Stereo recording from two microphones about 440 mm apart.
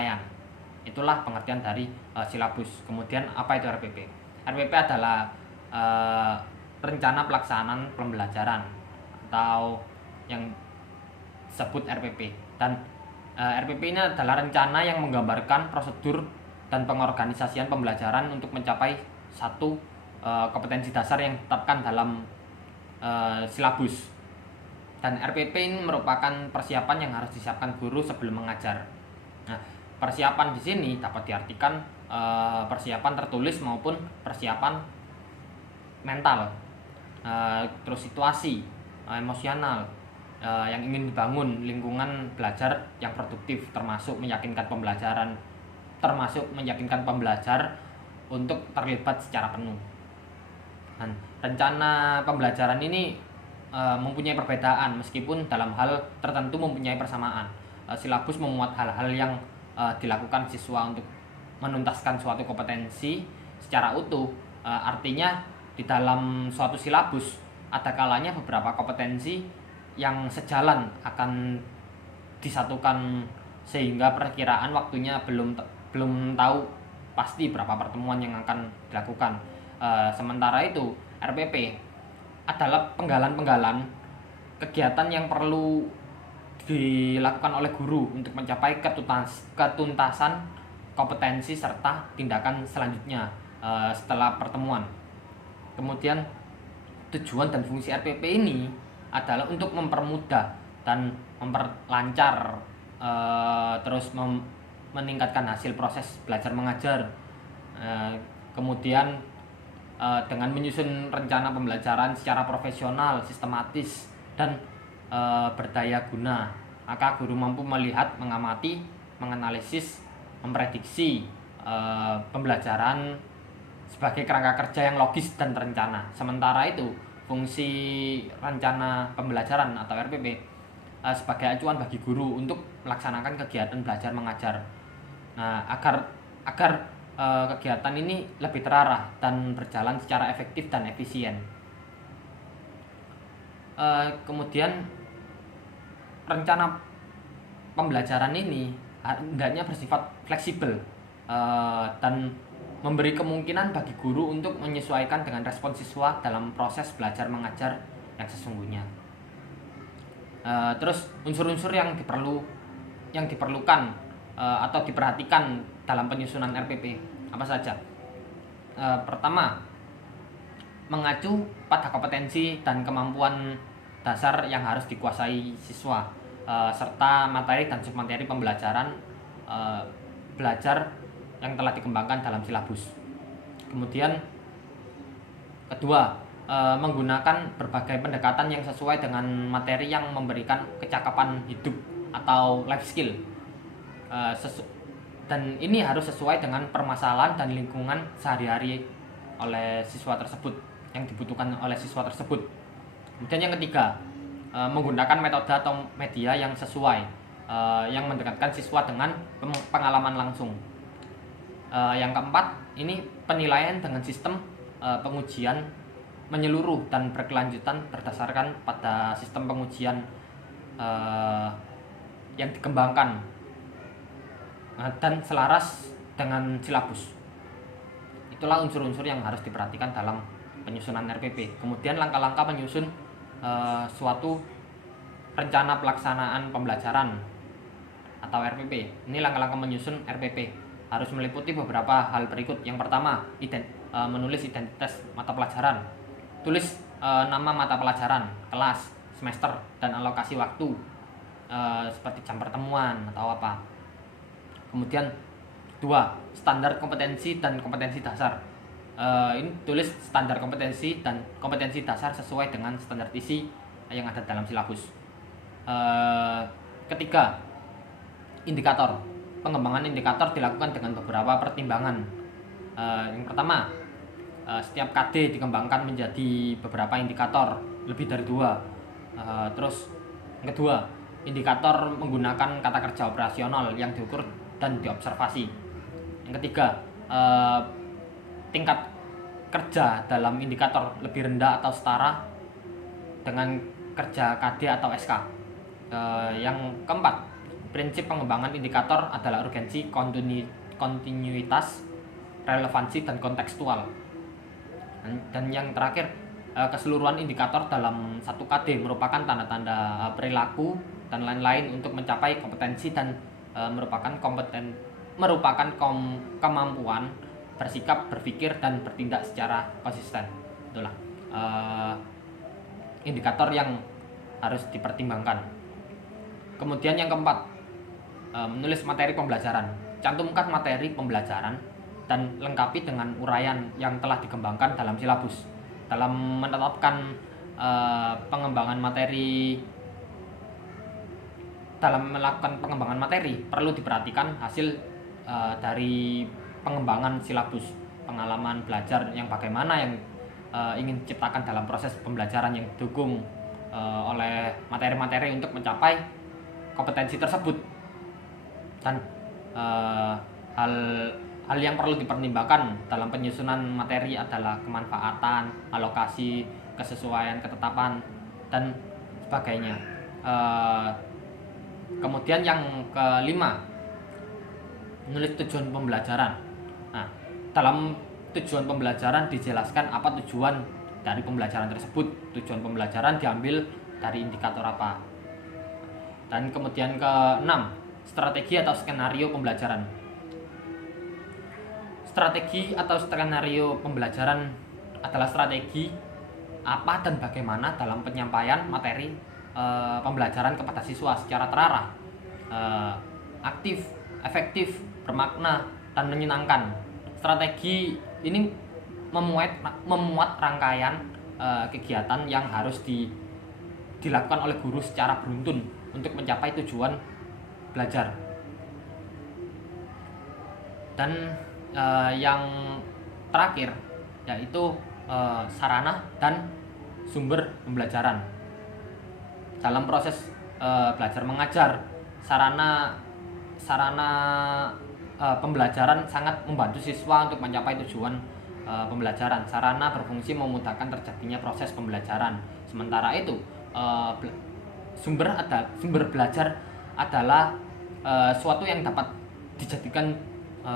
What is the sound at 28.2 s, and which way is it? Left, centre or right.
Speech, left.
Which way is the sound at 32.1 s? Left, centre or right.
Centre.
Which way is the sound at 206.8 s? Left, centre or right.
Centre.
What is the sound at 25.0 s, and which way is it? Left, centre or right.
Speech, centre.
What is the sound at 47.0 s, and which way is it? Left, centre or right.
Speech, centre.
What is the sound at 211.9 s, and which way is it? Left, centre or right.
Speech, centre.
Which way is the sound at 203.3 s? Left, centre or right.
Centre.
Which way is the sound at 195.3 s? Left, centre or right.
Centre.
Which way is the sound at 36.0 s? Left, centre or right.
Centre.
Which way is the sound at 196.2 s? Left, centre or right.
Centre.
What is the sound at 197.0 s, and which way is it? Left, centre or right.
A man's voice, centre.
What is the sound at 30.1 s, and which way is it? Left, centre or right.
Speech, centre.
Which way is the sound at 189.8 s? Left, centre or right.
Centre.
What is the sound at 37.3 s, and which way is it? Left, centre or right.
Speech, centre.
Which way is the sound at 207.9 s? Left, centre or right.
Centre.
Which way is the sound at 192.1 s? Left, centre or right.
Centre.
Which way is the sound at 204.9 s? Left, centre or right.
Centre.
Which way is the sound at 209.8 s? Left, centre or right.
Centre.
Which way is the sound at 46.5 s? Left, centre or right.
Centre.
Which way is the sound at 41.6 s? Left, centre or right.
Centre.